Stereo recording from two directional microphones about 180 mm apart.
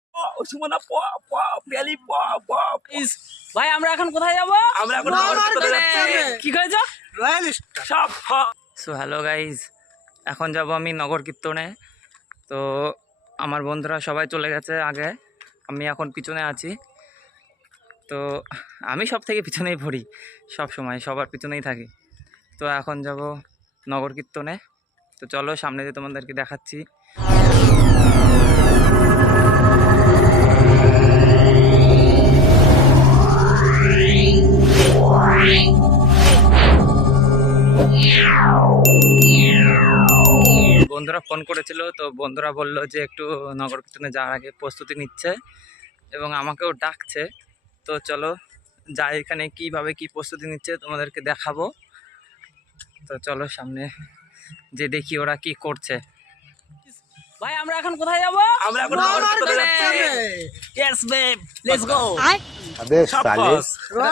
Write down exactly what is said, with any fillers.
ভাই আমরা এখন কোথায় যাবো? আমরা এখন কি করেছ? সো হ্যালো গাইজ, এখন যাব আমি নগর কীর্তনে। তো আমার বন্ধুরা সবাই চলে গেছে আগে, আমি এখন পিছনে আছি। তো আমি সব থেকে পিছনেই পড়ি, সব সময় সবার পিছনেই থাকি। তো এখন যাব নগর কীর্তনে। তো চলো সামনে দিয়ে তোমাদেরকে দেখাচ্ছি। বন্ধুরা ফোন করেছিল, তো বন্ধুরা বলল যে একটু নগর কীর্তনে যাওয়ার আগে প্রস্তুতি নিচ্ছে এবং আমাকেও ডাকছে। তো চলো যাই, এখানে কিভাবে কি প্রস্তুতি নিচ্ছে তোমাদেরকে দেখাবো। তো চলো সামনে যে দেখি ওরা কি করছে। ভাই আমরা এখন কোথায় যাব? আমরা এখন নগর কীর্তনে যাচ্ছি। Yes babe, let's go. আবে সালে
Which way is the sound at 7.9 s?
10° left (ahead or behind).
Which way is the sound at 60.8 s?
15° left (ahead or behind).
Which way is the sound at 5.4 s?
10° right (ahead or behind).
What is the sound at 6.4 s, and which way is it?
A man's voice, 10° left (ahead or behind).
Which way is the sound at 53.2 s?
5° right (ahead or behind).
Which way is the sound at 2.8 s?
5° left (ahead or behind).